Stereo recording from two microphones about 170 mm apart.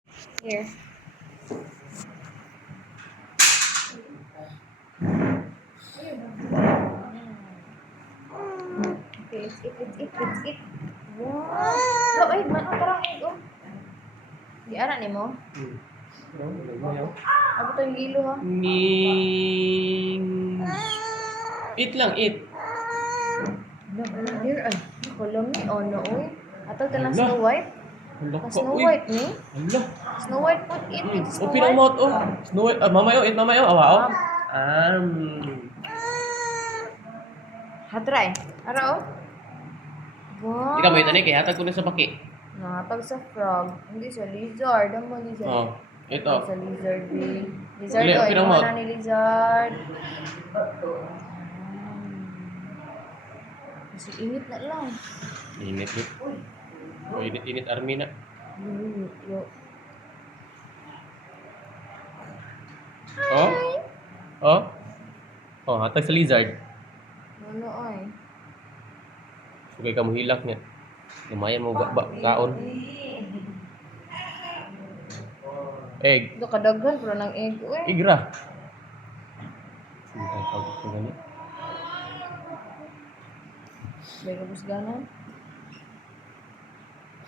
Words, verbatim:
Here. Okay, let's eat, let's eat, let's eat. Wow. Bro, ay, man, oh, parang egg, oh. Di ara ni mo? Hmm. Ako to yung hilo, ha? Ming... Eat lang, eat. No, no, dear, ay. Nakulam ni, oh, no, oy. Ato ka lang Snow White. Snow White ni? Ala. Snow White po, eat, eat, Snow White. Open ang mouth, oh. Snow White, ah, mamayo, eat, mamayo, awa, oh. Um... Hatry. Ara, oh. Wow. Ikaw mo ito na, kaya hatag ko na sa paki. Nakatag sa frog. Hindi sa lizard. Ang mo lizard. Oh, ito. Sa lizard, eh. Lizard, oh. Ito mo na ni lizard. Kasi init na lang. Init, eh. Oh, init-init army na. Init, yo. Oh? Oh? Oh, hatag sa lizard. Ano, ay? Sugay ka mo hilak niya. Lumayan mo ba, ba kaon. Egg. Ito kadaghan pero ng egg. Uy. Igra. Sige tayo pagod ko gani. May kabus ganan.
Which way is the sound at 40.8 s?
40° right (ahead or behind).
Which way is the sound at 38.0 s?
Centre (ahead or behind).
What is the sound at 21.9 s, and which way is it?
Speech, 35° right (ahead or behind).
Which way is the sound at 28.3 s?
40° right (ahead or behind).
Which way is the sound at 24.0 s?
45° right (ahead or behind).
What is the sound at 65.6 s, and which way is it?
Speech, 30° right (ahead or behind).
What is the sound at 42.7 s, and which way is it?
A woman's voice, 10° left (ahead or behind).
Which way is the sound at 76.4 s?
5° left (ahead or behind).